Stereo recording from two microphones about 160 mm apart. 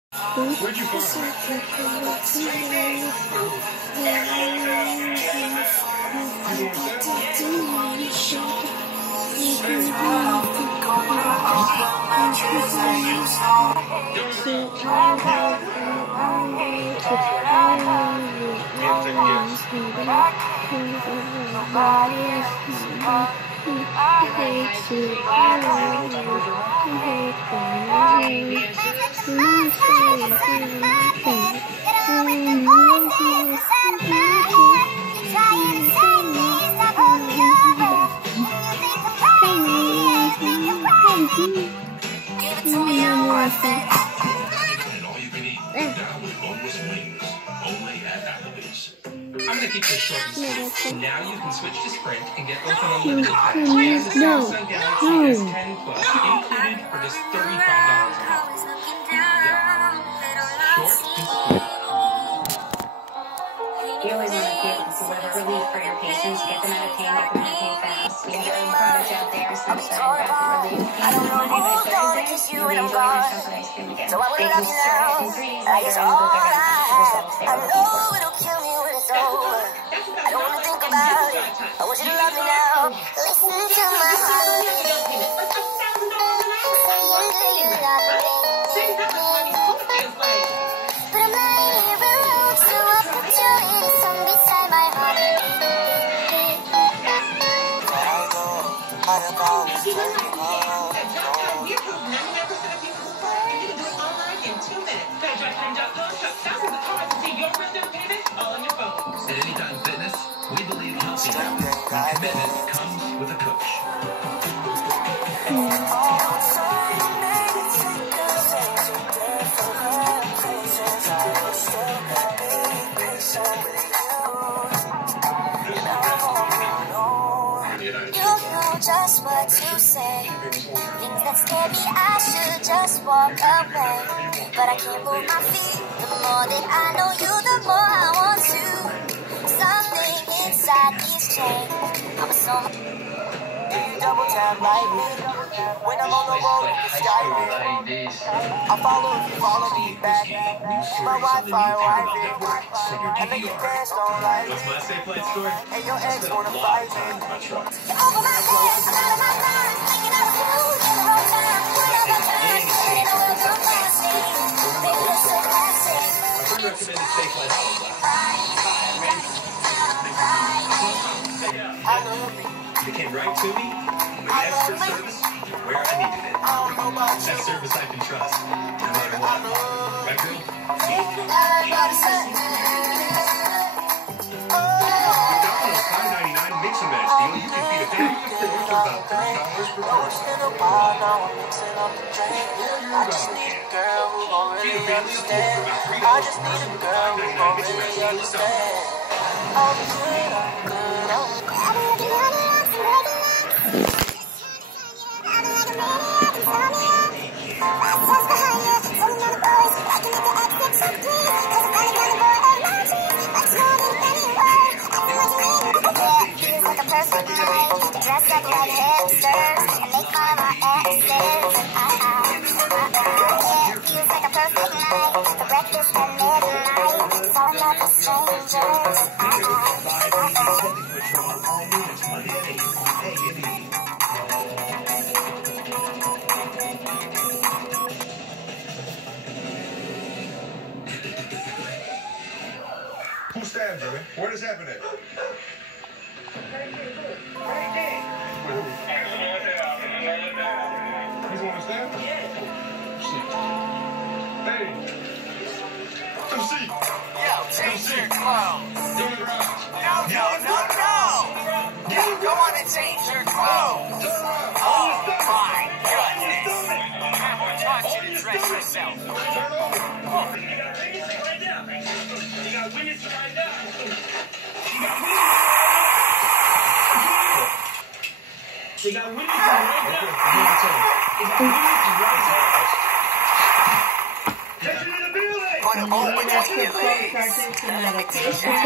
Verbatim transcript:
Where'd you borrow I'm gonna keep this short and sweet. Now you can switch to Sprint and get Open Unlimited packs. And the Samsung Galaxy S ten Plus included for just thirty-five dollars a month. Yeah. Short and sweet. You always want to be able to deliver relief for your patients, get them out of pain, get them out of pain fast. We have a product out there, some sort of rapid relief. I don't know who's going to kiss you when I'm gone. So I would love you now. I guess all I I know it'll kill me when it's over. I don't want to think about it. I want you to love me now. Listen to my heart. But I'm not in your room, so I'll put your little song beside my heart. At Anytime Fitness, we believe healthy habits and commitment comes with a coach. You know just what to say. Things that scare me, I should just walk away. But I can't move my feet. The more that I know you, the more I want to. Something inside these chains. I'm a soul. You double tap like me. When I'm on the road, you can Skype me. I follow if you follow me back. My Wi-Fi, Wi-Fi. I make you dance, don't like me. And your ex wanna fight me. You're over my head, I'm out of my mind. Thinking of you in the wrong time. Whatever time, and I will come past me. Baby, it's so classic. I recommend Fake Life I love you. It came right to me with expert service where I needed it. That service I can trust, no matter what. Right, girl? McDonald's five ninety-nine mix and match deal. You can feed a family of four for about thirty dollars per person. Feed a family of four for about three dollars per person with five ninety-nine mix and match deal this summer. I'm good, I'm good, I'm good. Dress up like hipsters and make fun of my exes. It feels like a perfect night for breakfast at midnight. Falling up with strangers. Who's stabbed, Jimmy? What is happening? He's the one who's stabbed? Hey! Come see! Yo, change your clothes! No, no, no, no! You go on and change your clothes! Oh my goodness! I taught you to dress yourself. Turn over! You got witnesses right now! You got witnesses right now! You got witnesses! They got witnesses right now. They got witnesses right now. Catch it in the building. On all with that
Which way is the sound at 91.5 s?
25° right (ahead or behind).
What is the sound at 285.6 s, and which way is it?
Speech, 15° right (ahead or behind).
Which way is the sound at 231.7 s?
15° right (ahead or behind).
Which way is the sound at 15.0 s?
15° right (ahead or behind).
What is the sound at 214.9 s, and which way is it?
Music, 15° right (ahead or behind).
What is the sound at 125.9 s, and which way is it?
Music, 30° right (ahead or behind).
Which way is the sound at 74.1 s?
30° right (ahead or behind).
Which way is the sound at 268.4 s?
15° right (ahead or behind).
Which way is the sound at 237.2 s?
15° right (ahead or behind).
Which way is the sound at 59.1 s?
65° right (ahead or behind).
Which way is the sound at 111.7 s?
30° right (ahead or behind).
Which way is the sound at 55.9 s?
50° right (ahead or behind).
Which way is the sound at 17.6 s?
20° right (ahead or behind).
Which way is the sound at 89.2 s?
25° right (ahead or behind).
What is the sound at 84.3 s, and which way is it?
Music, 25° right (ahead or behind).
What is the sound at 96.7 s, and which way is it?
Music, 30° right (ahead or behind).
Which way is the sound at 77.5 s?
30° right (ahead or behind).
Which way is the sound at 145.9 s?
20° right (ahead or behind).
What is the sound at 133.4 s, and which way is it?
Music, 25° right (ahead or behind).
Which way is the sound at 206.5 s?
10° right (ahead or behind).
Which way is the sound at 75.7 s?
25° right (ahead or behind).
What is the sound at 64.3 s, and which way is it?
Music, 25° right (ahead or behind).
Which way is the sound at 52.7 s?
45° right (ahead or behind).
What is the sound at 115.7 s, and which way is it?
Music, 25° right (ahead or behind).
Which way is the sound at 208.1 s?
15° right (ahead or behind).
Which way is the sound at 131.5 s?
25° right (ahead or behind).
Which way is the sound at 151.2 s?
25° right (ahead or behind).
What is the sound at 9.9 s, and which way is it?
Music, 5° left (ahead or behind).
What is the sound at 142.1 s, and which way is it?
Music, 25° right (ahead or behind).